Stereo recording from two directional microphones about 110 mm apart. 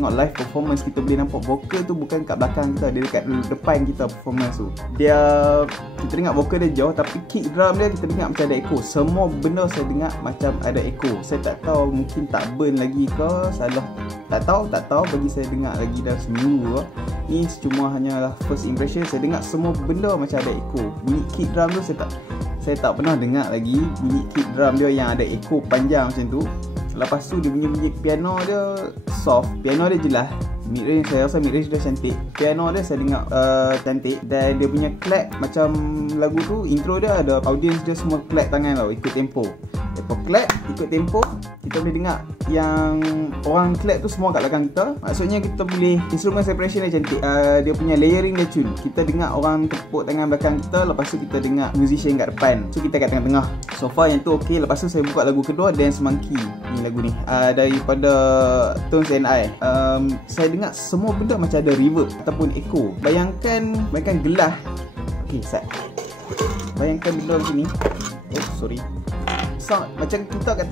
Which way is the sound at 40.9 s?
30° left (ahead or behind).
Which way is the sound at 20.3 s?
Centre (ahead or behind).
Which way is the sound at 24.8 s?
35° left (ahead or behind).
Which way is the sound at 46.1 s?
30° left (ahead or behind).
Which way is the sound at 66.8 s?
45° left (ahead or behind).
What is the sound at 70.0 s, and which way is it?
Speech, 35° left (ahead or behind).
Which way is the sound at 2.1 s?
35° left (ahead or behind).